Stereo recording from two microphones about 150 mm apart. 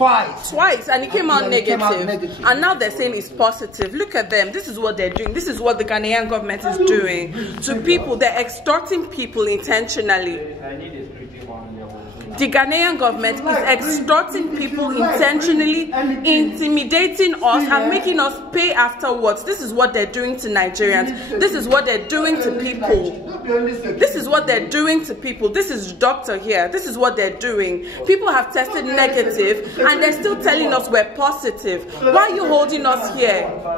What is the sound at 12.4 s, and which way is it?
A woman's voice, 10° right (ahead or behind).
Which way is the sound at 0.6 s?
20° right (ahead or behind).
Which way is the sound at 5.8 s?
Centre (ahead or behind).